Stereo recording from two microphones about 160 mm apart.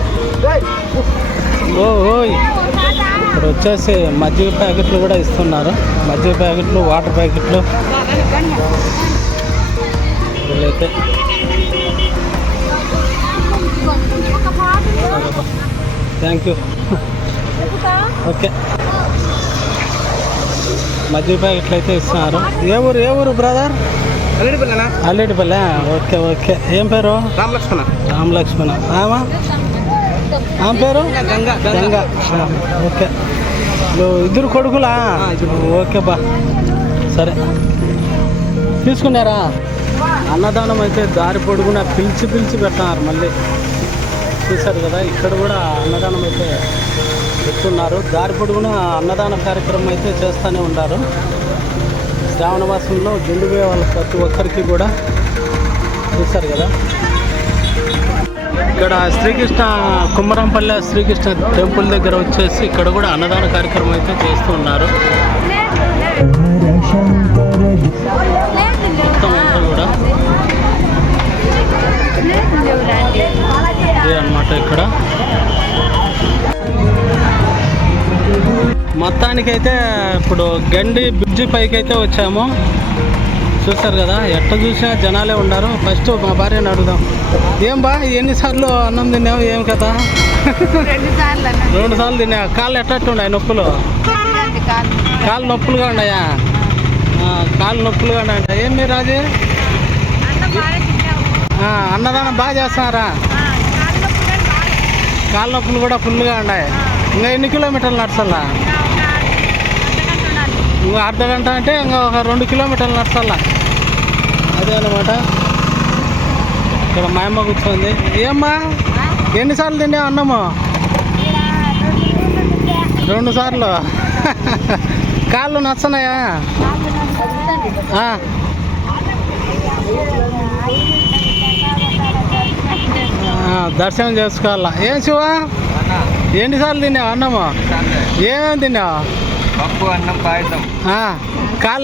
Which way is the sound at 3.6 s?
15° right (ahead or behind).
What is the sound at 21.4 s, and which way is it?
Speech, 5° right (ahead or behind).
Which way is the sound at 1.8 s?
5° left (ahead or behind).